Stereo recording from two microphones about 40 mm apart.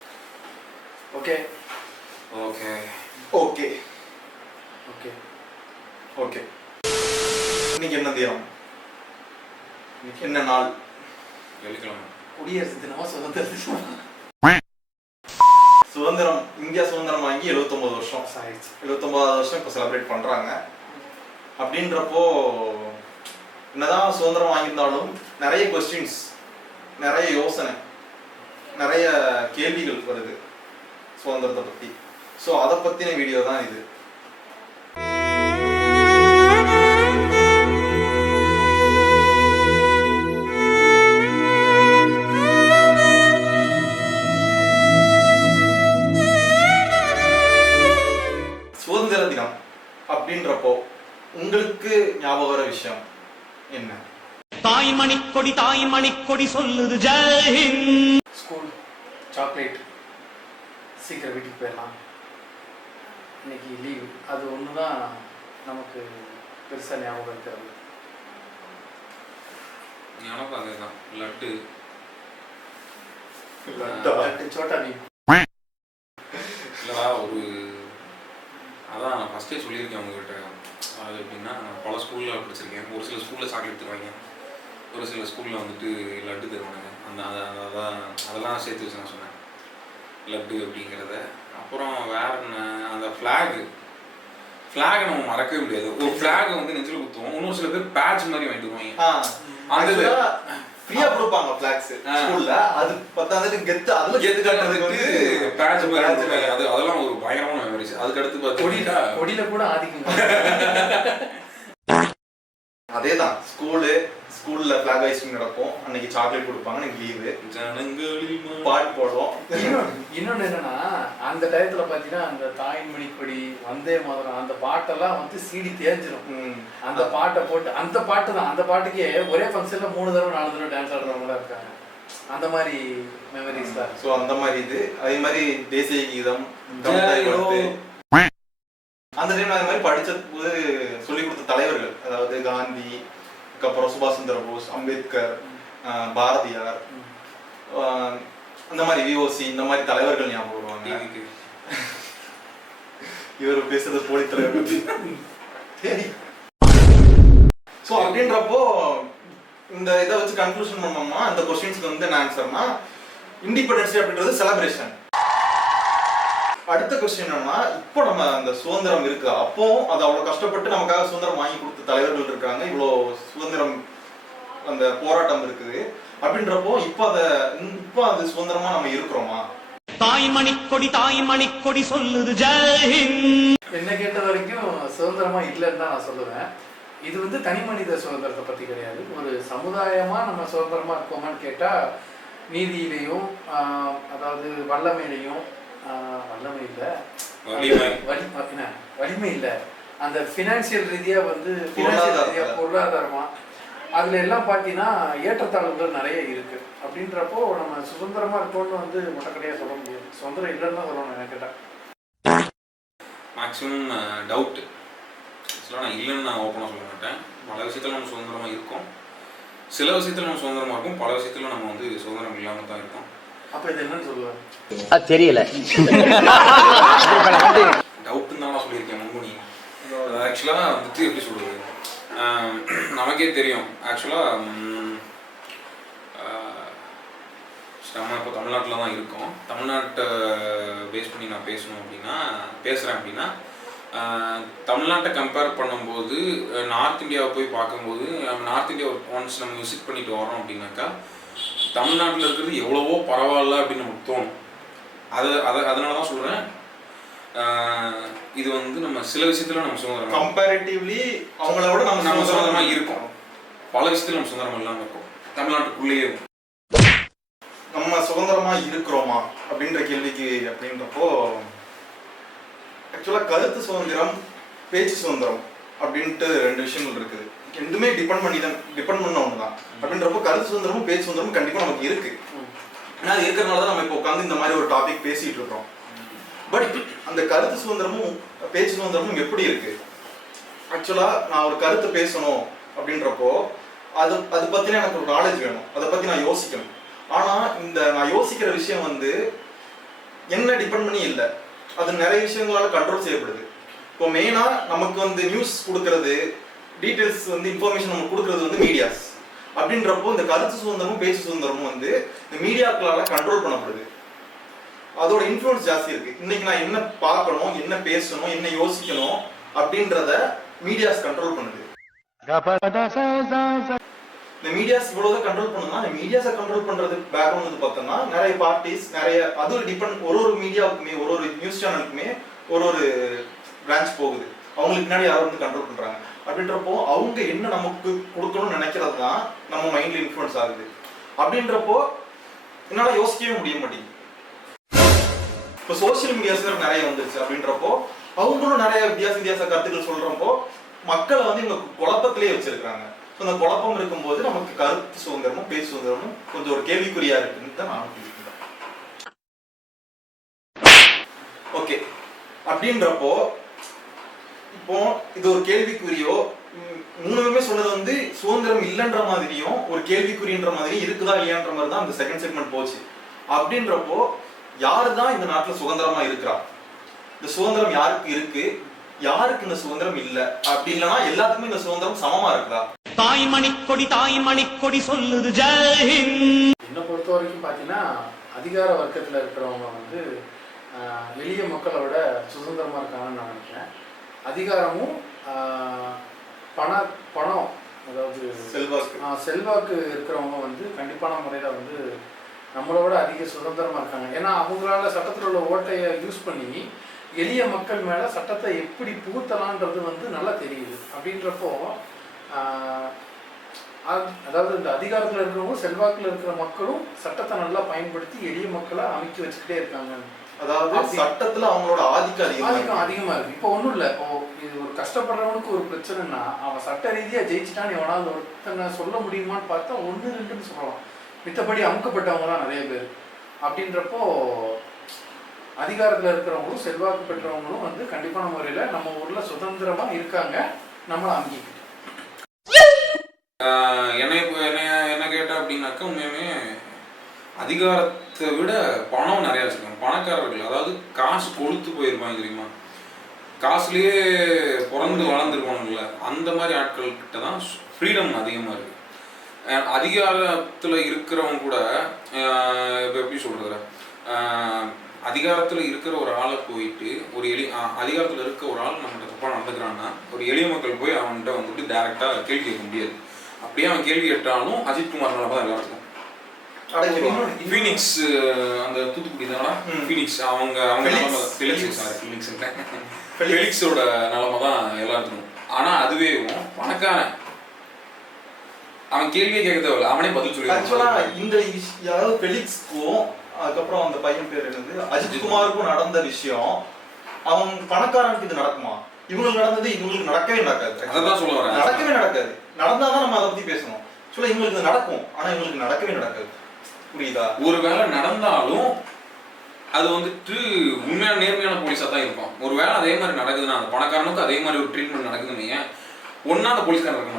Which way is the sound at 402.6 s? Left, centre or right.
Centre.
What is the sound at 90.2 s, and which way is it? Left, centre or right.
Speech, centre.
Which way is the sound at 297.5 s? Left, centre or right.
Centre.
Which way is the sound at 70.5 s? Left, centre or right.
Centre.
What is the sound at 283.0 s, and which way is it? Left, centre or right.
A man's voice, centre.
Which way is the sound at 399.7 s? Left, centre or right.
Centre.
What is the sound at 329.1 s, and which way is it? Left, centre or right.
A man's voice, centre.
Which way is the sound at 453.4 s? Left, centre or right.
Centre.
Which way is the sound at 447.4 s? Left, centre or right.
Centre.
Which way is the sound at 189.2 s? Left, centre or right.
Centre.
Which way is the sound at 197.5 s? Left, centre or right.
Centre.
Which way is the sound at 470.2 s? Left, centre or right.
Centre.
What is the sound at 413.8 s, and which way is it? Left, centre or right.
A man's voice, centre.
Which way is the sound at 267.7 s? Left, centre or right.
Centre.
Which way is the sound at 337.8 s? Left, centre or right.
Centre.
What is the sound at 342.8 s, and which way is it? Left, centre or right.
Speech, centre.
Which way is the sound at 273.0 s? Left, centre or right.
Centre.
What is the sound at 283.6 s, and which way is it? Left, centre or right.
Speech, centre.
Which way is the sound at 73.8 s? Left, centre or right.
Centre.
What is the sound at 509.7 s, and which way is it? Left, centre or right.
A man's voice, centre.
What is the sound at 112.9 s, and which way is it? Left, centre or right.
A man's voice, centre.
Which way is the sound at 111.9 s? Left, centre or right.
Centre.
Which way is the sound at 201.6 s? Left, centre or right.
Centre.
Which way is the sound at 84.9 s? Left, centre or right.
Centre.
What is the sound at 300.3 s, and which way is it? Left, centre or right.
A man's voice, centre.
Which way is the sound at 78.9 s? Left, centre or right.
Centre.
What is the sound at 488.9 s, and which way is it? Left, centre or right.
Speech, centre.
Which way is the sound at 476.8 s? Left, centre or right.
Centre.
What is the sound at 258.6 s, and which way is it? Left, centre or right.
A man's voice, centre.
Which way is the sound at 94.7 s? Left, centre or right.
Centre.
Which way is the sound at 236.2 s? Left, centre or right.
Centre.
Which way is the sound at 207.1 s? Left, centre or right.
Left.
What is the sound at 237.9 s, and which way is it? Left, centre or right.
A man's voice, centre.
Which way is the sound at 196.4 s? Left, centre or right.
Centre.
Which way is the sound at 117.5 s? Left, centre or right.
Centre.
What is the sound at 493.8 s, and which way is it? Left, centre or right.
A man's voice, centre.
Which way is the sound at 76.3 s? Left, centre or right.
Centre.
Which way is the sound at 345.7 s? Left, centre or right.
Centre.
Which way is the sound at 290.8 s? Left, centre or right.
Centre.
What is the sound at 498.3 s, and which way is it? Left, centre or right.
A man's voice, centre.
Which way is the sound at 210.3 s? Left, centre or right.
Centre.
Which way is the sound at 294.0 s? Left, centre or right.
Centre.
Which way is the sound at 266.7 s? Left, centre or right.
Centre.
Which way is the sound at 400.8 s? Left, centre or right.
Centre.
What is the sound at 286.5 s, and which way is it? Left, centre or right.
A man's voice, centre.